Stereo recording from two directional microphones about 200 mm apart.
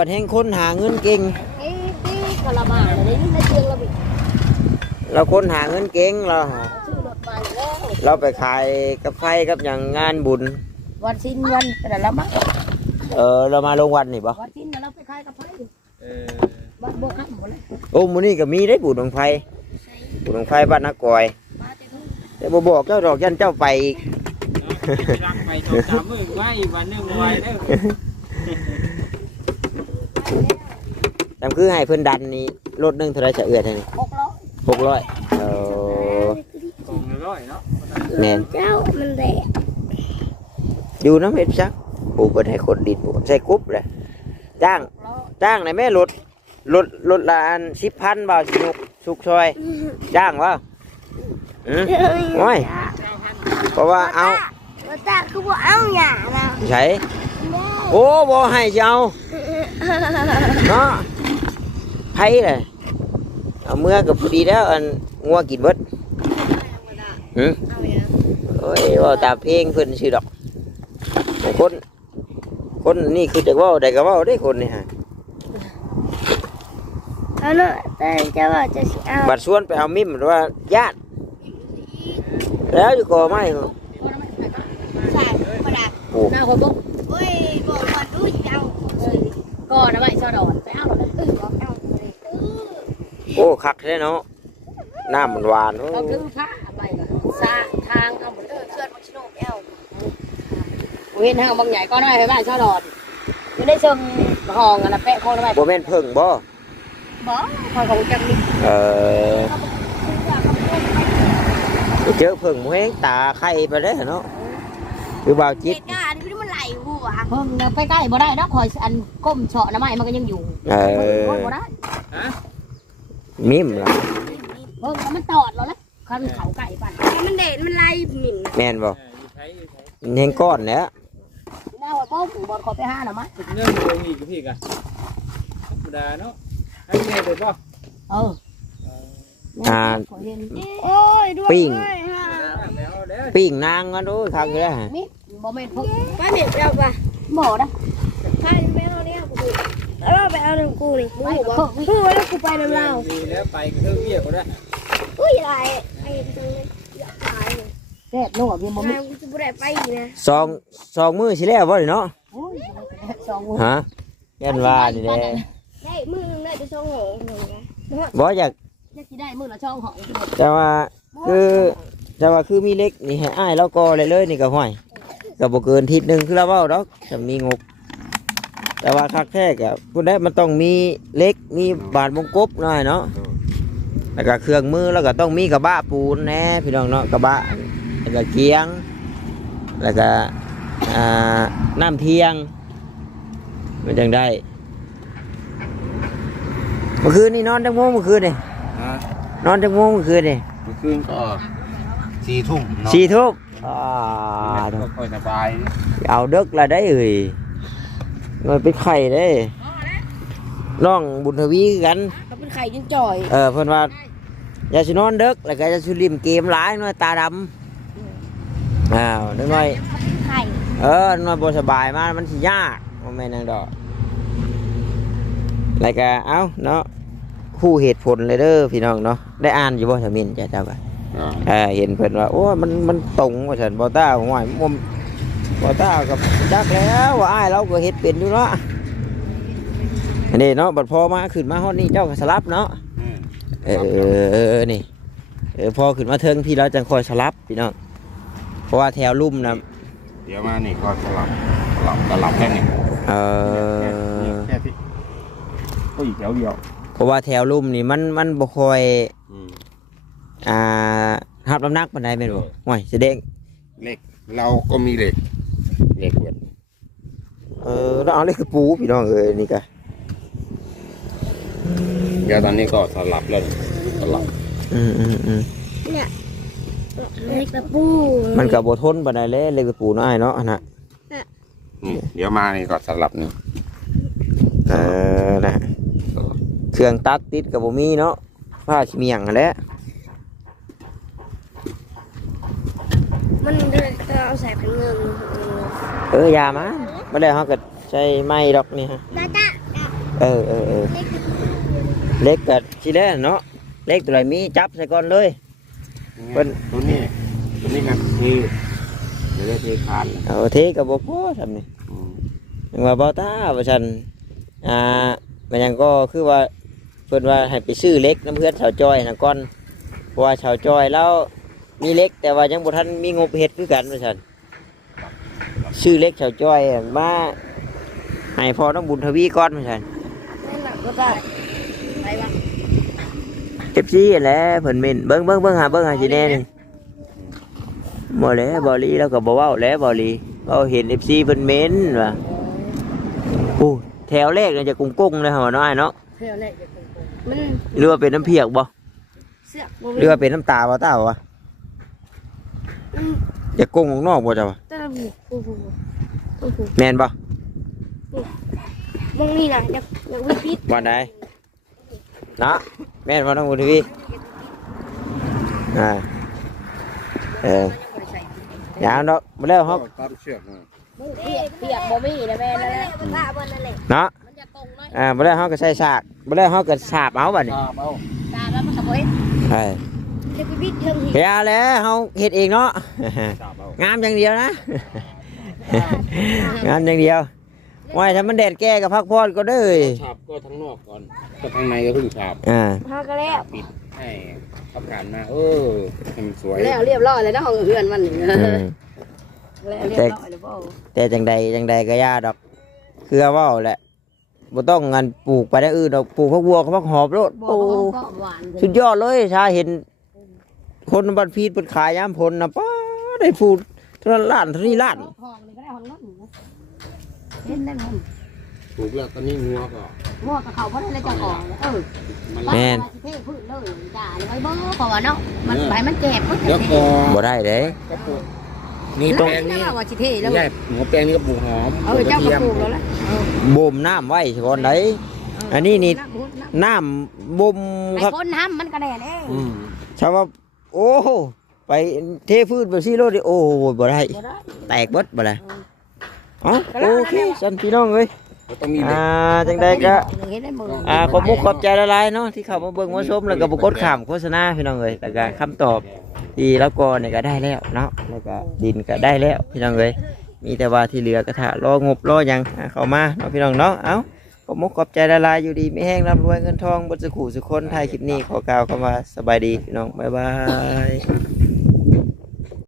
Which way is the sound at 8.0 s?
20° left (ahead or behind).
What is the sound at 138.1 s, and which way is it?
Speech, 25° right (ahead or behind).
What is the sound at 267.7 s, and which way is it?
Speech, 30° left (ahead or behind).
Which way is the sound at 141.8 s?
40° left (ahead or behind).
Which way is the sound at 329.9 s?
10° right (ahead or behind).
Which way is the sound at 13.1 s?
25° left (ahead or behind).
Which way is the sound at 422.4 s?
30° left (ahead or behind).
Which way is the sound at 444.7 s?
55° left (ahead or behind).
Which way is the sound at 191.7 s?
30° right (ahead or behind).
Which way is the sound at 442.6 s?
15° left (ahead or behind).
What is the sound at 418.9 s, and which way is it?
Speech, 25° left (ahead or behind).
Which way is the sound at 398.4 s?
25° left (ahead or behind).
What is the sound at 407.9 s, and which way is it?
Speech, 25° right (ahead or behind).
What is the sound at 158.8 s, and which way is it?
Speech, 45° left (ahead or behind).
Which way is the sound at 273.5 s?
20° right (ahead or behind).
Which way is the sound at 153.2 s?
55° left (ahead or behind).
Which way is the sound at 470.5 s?
45° left (ahead or behind).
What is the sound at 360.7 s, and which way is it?
Speech, 45° left (ahead or behind).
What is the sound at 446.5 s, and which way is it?
Speech, 25° left (ahead or behind).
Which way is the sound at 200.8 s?
Centre (ahead or behind).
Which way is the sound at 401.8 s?
25° left (ahead or behind).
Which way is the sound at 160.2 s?
15° left (ahead or behind).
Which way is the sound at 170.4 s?
20° left (ahead or behind).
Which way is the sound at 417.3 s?
60° left (ahead or behind).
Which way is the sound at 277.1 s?
60° right (ahead or behind).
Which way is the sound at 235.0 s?
55° left (ahead or behind).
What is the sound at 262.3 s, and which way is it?
Speech, 35° left (ahead or behind).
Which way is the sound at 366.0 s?
60° left (ahead or behind).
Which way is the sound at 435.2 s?
30° left (ahead or behind).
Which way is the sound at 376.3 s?
15° right (ahead or behind).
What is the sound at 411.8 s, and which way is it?
Speech, 15° left (ahead or behind).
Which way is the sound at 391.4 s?
45° left (ahead or behind).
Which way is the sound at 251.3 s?
50° left (ahead or behind).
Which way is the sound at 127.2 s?
45° left (ahead or behind).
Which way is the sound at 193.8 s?
40° right (ahead or behind).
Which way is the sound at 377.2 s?
10° left (ahead or behind).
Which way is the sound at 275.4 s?
35° right (ahead or behind).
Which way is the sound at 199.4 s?
10° right (ahead or behind).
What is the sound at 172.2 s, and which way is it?
Speech, 30° left (ahead or behind).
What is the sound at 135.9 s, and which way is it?
Speech, 55° left (ahead or behind).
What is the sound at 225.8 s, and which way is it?
Speech, 25° left (ahead or behind).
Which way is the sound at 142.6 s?
50° left (ahead or behind).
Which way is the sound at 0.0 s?
30° left (ahead or behind).